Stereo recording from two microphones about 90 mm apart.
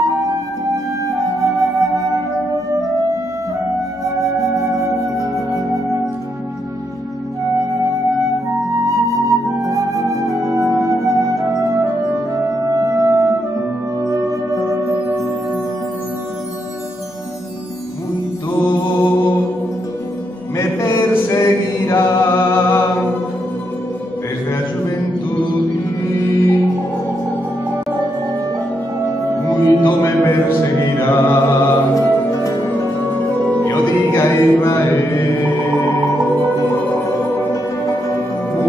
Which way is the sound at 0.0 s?
35° right (ahead or behind).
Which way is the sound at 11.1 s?
40° right (ahead or behind).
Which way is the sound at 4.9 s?
35° left (ahead or behind).